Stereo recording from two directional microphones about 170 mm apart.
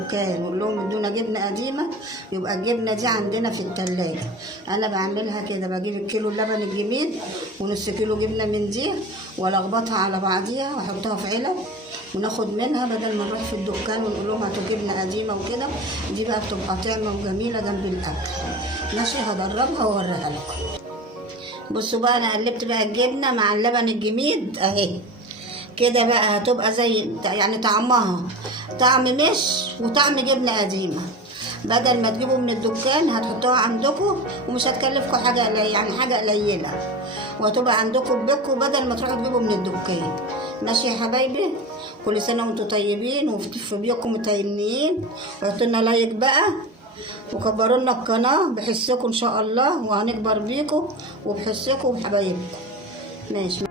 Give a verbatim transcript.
كان نقول لهم ادونا جبنه قديمه، يبقى الجبنه دي عندنا في الثلاجه. انا بعملها كده، بجيب الكيلو اللبن الجميل ونص كيلو جبنه من دي والخبطها على بعضيها واحطها في علب وناخد منها، بدل ما نروح في الدكان ونقول لهم هاتوا جبنه قديمه وكده. دي بقى بتبقى طعمه وجميله جنب الاكل. ماشي، هدربها واوريها لكم. بصوا بقى، انا قلبت بقى الجبنه مع اللبن الجميد اهي كده بقى، هتبقى زي يعني طعمها طعم مش وطعم جبنه قديمه. بدل ما تجيبوا من الدكان هتحطوها عندكم ومش هتكلفكم حاجه يعني حاجه قليله، وهتبقى عندكم بيكم بدل ما تروحوا تجيبوا من الدكان. ماشي يا حبايبي، كل سنه وانتم طيبين وفي بيوتكم متهنيين. وحطوا لنا لايك بقى وكبروا لنا القناه بحسكم ان شاء الله، وهنكبر بيكم وبحسكم وبحبايبكم. ماشي.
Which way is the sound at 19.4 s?
30° right (ahead or behind).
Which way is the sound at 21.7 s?
30° right (ahead or behind).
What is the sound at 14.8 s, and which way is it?
A woman's voice, 25° right (ahead or behind).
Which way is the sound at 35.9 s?
30° right (ahead or behind).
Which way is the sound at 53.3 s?
30° right (ahead or behind).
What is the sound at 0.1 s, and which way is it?
A woman's voice, 15° right (ahead or behind).